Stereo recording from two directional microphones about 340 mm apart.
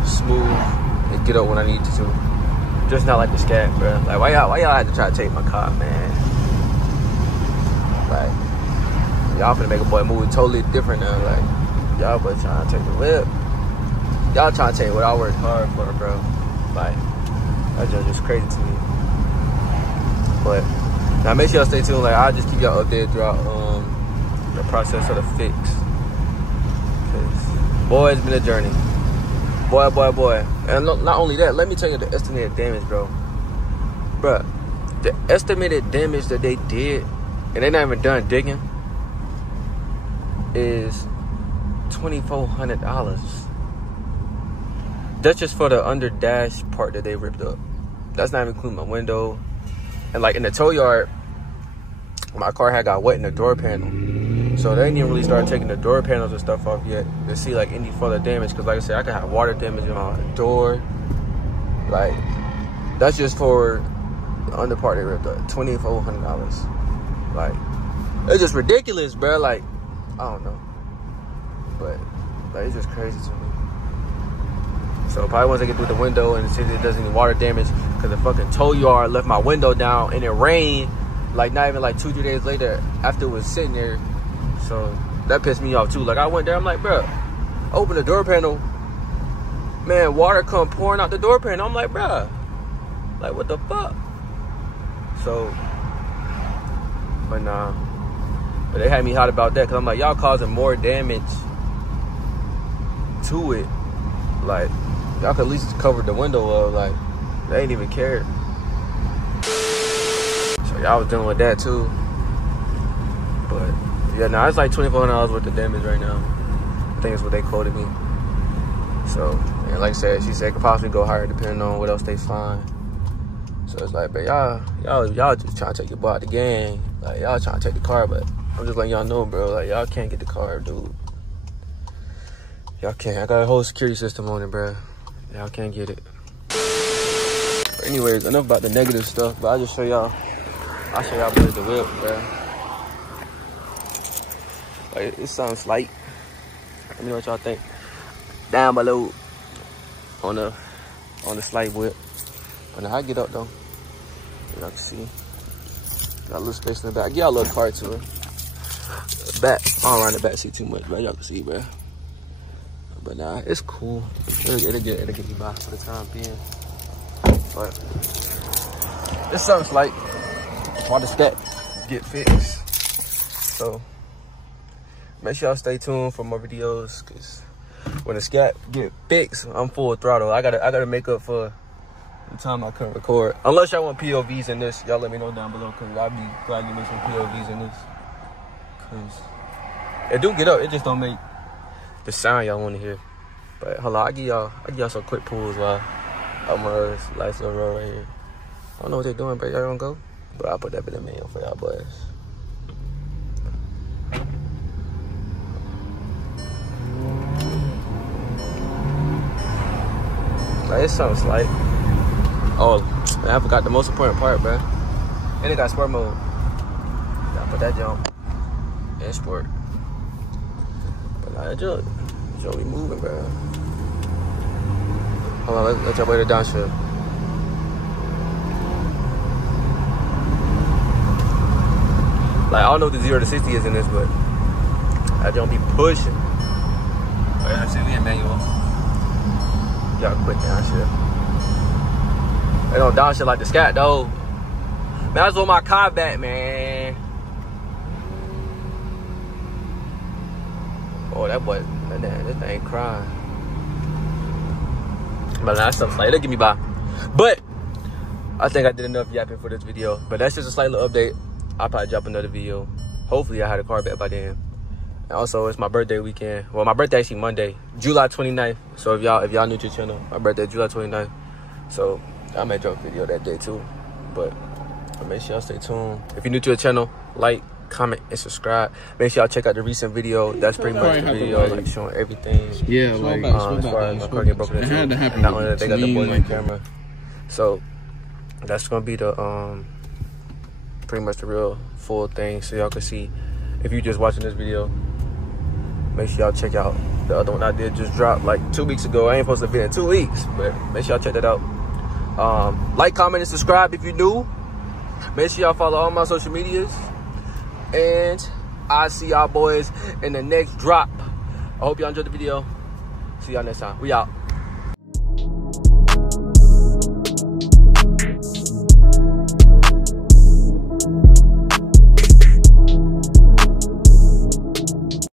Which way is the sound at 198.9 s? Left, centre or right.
Centre.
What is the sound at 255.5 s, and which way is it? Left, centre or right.
Speech, centre.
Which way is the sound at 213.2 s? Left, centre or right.
Centre.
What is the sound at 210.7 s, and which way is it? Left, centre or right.
Speech, centre.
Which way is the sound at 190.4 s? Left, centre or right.
Centre.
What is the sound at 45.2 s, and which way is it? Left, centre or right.
Speech, centre.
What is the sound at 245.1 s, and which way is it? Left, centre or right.
Speech, centre.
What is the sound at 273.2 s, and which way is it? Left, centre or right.
Speech, centre.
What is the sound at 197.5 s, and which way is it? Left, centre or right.
Speech, centre.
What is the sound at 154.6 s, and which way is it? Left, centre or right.
Speech, centre.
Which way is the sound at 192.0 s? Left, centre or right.
Centre.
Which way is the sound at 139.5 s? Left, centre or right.
Centre.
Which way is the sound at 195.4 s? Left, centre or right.
Centre.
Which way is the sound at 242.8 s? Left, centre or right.
Centre.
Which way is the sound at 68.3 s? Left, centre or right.
Centre.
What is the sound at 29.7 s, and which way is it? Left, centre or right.
Speech, centre.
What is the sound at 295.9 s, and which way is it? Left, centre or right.
Speech, centre.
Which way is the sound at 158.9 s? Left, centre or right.
Centre.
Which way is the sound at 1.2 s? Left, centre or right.
Centre.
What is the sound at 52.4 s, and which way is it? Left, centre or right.
Speech, centre.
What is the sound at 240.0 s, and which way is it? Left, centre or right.
Speech, centre.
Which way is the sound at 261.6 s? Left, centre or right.
Centre.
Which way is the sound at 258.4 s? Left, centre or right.
Centre.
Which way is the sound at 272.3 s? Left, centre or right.
Centre.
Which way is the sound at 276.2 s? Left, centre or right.
Centre.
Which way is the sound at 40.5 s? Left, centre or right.
Centre.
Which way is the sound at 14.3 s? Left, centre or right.
Centre.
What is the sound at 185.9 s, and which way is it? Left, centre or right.
Speech, centre.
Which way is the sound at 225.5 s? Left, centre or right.
Centre.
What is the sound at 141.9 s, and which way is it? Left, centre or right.
Vehicle, right.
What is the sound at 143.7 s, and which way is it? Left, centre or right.
Keys jangling, left.